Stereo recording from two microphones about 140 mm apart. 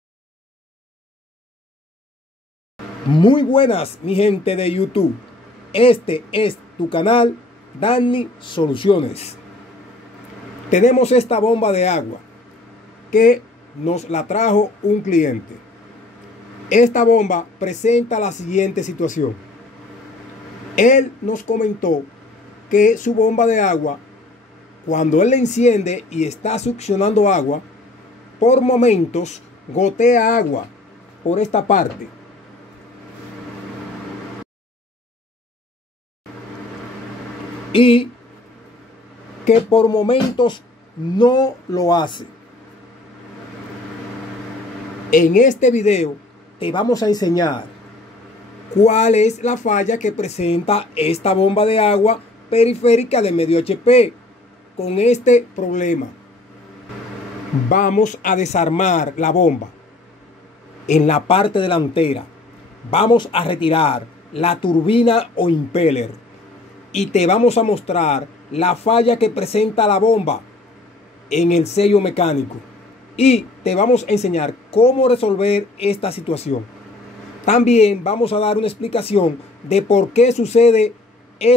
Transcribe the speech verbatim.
Muy buenas, mi gente de YouTube. Este es tu canal Danny Soluciones. Tenemos esta bomba de agua que nos la trajo un cliente. Esta bomba presenta la siguiente situación. Él nos comentó que su bomba de agua, cuando él la enciende y está succionando agua, por momentos gotea agua por esta parte. Y que por momentos no lo hace. En este video te vamos a enseñar cuál es la falla que presenta esta bomba de agua periférica de medio H P con este problema. Vamos a desarmar la bomba en la parte delantera. Vamos a retirar la turbina o impeller. Y te vamos a mostrar la falla que presenta la bomba en el sello mecánico. Y te vamos a enseñar cómo resolver esta situación. También vamos a dar una explicación de por qué sucede esto.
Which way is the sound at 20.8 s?
65° left (ahead or behind).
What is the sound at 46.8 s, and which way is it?
Speech, 25° left (ahead or behind).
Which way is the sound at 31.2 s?
55° left (ahead or behind).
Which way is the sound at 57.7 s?
70° left (ahead or behind).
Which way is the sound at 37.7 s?
40° left (ahead or behind).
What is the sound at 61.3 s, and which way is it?
A man's voice, 40° left (ahead or behind).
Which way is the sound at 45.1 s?
75° left (ahead or behind).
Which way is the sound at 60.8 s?
55° left (ahead or behind).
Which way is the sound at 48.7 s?
55° left (ahead or behind).